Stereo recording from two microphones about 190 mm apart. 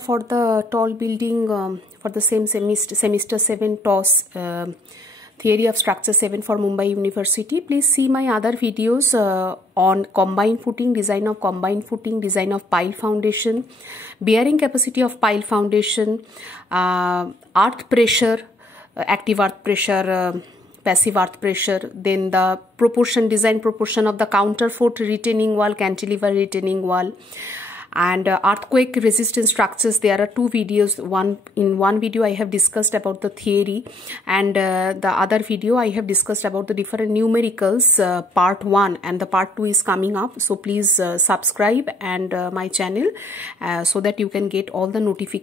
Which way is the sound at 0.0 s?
15° right (ahead or behind).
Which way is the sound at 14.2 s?
Centre (ahead or behind).